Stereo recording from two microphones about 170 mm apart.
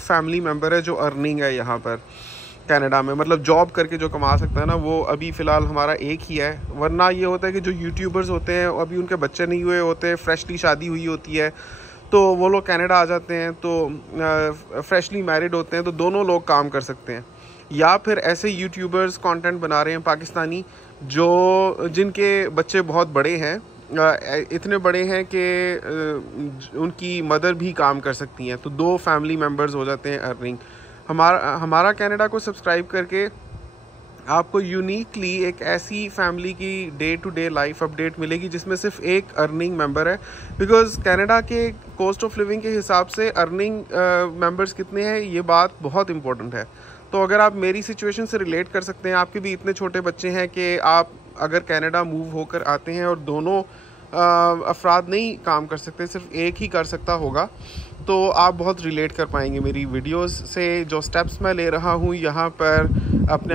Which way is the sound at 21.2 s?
10° left (ahead or behind).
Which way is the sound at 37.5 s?
10° left (ahead or behind).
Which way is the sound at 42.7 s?
10° left (ahead or behind).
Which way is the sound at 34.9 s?
40° left (ahead or behind).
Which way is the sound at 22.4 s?
10° left (ahead or behind).